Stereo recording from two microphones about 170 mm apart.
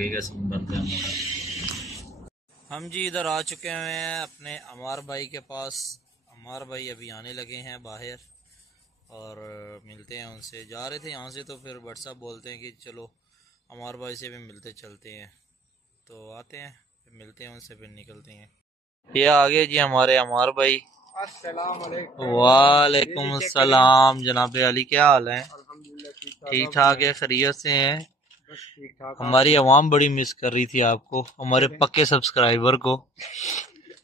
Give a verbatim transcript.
हम जी इधर आ चुके हैं अपने अमार भाई के पास। अमार भाई अभी आने लगे हैं बाहर और मिलते हैं उनसे। जा रहे थे यहाँ से तो फिर व्हाट्सएप बोलते हैं कि चलो अमार भाई से भी मिलते चलते हैं, तो आते हैं फिर मिलते हैं उनसे, फिर निकलते हैं। ये आगे जी हमारे अमार भाई। वालेकुम सलाम जनाब अली, क्या हाल है? ठीक ठाक है, खैरियत से हैं? हमारी आवाम बड़ी मिस कर रही थी आपको, हमारे पक्के सब्सक्राइबर को।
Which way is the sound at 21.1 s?
20° left (ahead or behind).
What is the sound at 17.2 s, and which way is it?
Speech, 15° left (ahead or behind).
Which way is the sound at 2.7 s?
5° left (ahead or behind).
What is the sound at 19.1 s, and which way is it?
Speech, 5° left (ahead or behind).